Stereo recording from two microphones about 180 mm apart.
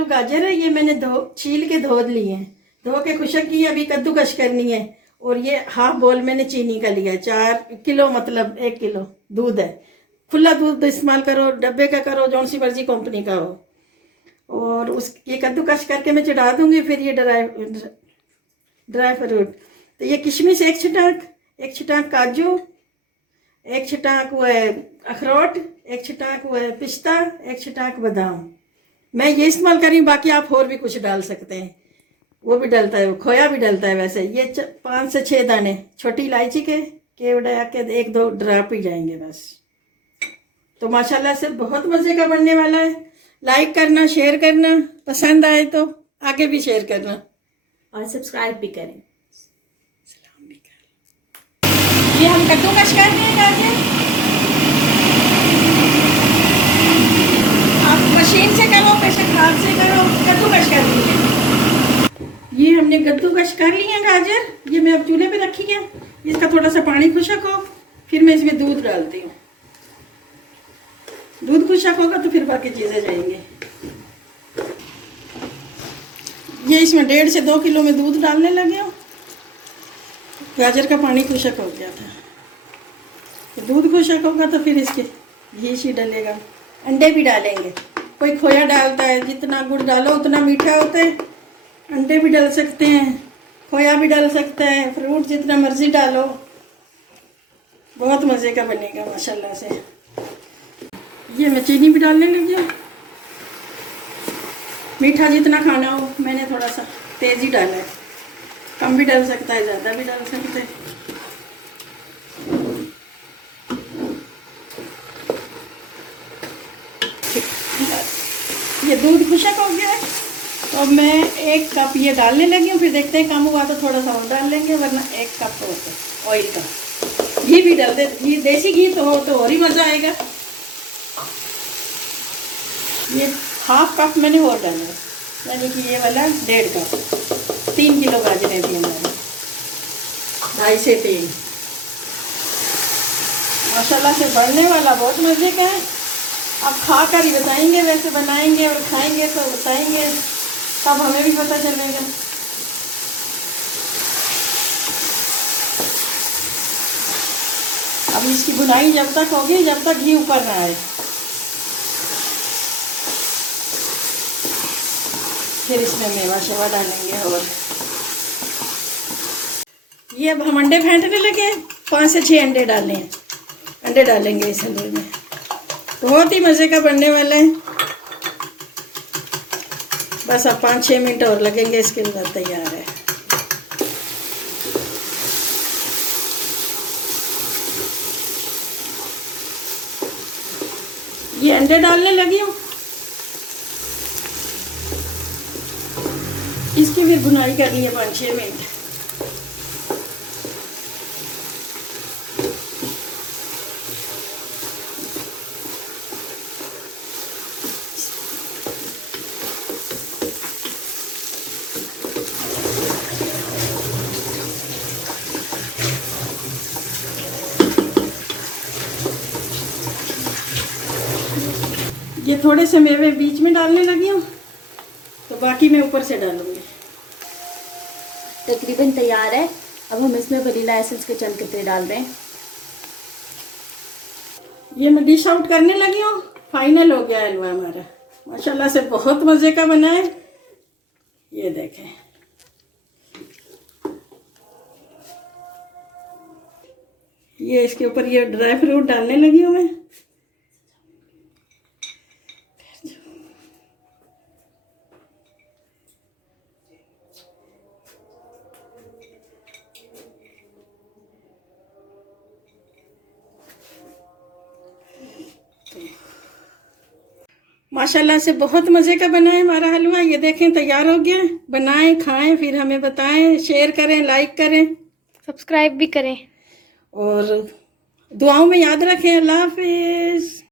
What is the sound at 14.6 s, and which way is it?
A woman's voice, 60° right (ahead or behind).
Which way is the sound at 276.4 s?
55° right (ahead or behind).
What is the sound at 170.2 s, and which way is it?
Speech, 45° left (ahead or behind).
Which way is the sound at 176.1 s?
50° left (ahead or behind).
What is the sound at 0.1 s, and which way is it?
A woman's voice, 50° right (ahead or behind).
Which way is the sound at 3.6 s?
60° right (ahead or behind).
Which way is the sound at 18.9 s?
60° right (ahead or behind).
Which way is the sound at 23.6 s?
60° right (ahead or behind).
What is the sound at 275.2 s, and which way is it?
A woman's voice, centre (ahead or behind).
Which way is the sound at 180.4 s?
50° left (ahead or behind).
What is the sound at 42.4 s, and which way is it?
Speech, 55° right (ahead or behind).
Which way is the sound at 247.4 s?
55° left (ahead or behind).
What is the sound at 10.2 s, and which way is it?
Speech, 50° right (ahead or behind).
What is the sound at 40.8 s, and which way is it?
Speech, 50° right (ahead or behind).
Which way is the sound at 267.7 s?
55° right (ahead or behind).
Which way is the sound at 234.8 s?
30° left (ahead or behind).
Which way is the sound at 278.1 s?
50° right (ahead or behind).